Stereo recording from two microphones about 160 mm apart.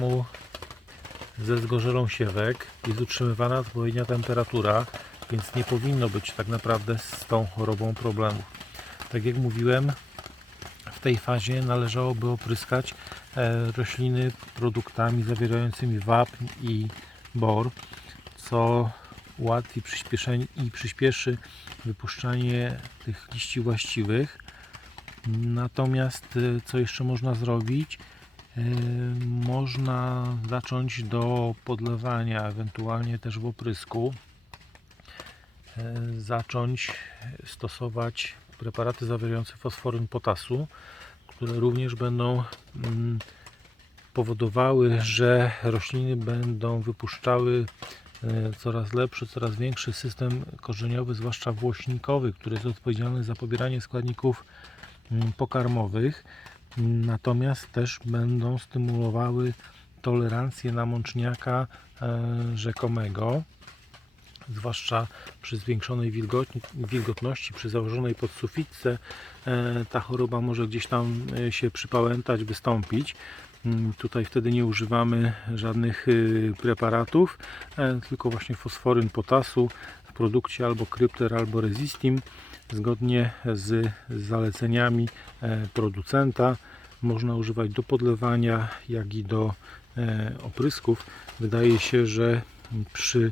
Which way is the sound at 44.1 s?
Centre (ahead or behind).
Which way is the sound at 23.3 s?
Centre (ahead or behind).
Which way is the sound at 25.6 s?
Centre (ahead or behind).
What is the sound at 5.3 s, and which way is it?
Speech, 20° right (ahead or behind).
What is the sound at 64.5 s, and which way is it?
Speech, centre (ahead or behind).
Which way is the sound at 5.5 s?
Centre (ahead or behind).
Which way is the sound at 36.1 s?
Centre (ahead or behind).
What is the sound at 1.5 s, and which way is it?
Speech, centre (ahead or behind).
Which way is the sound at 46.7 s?
Centre (ahead or behind).